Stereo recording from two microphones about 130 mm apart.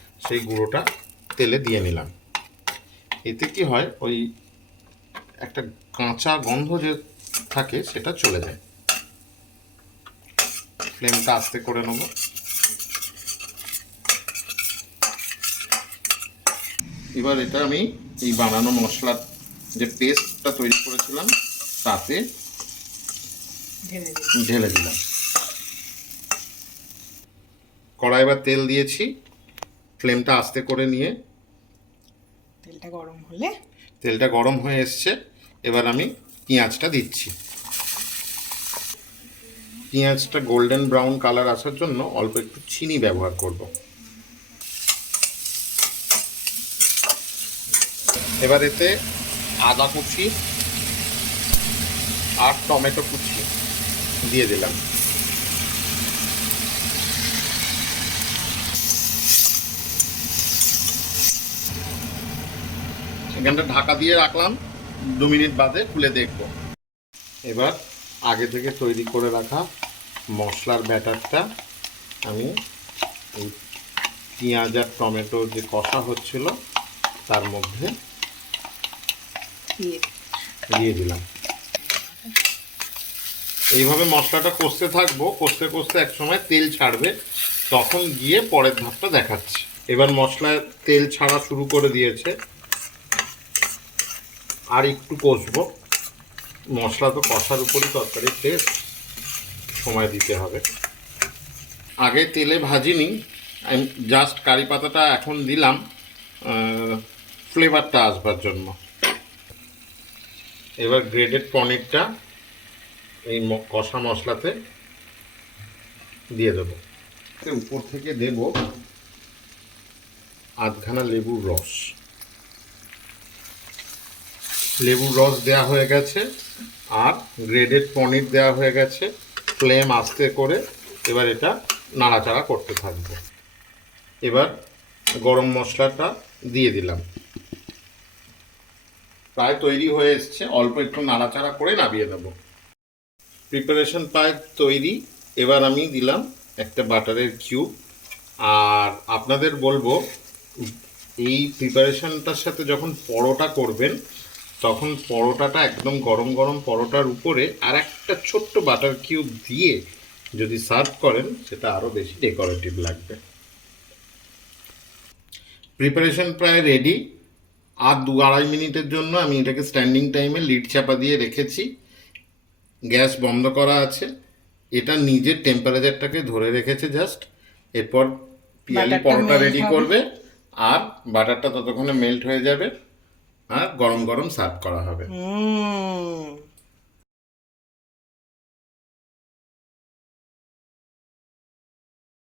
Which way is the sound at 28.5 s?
70° left (ahead or behind).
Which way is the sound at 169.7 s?
70° left (ahead or behind).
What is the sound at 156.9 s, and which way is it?
Speech, 40° left (ahead or behind).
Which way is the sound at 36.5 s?
90° left.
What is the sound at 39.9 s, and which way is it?
Speech, 65° left (ahead or behind).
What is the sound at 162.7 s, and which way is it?
Speech, 40° left (ahead or behind).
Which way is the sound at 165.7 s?
90° left.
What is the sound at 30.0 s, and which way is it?
Speech, 90° left.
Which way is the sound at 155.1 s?
45° left (ahead or behind).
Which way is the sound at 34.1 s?
90° left.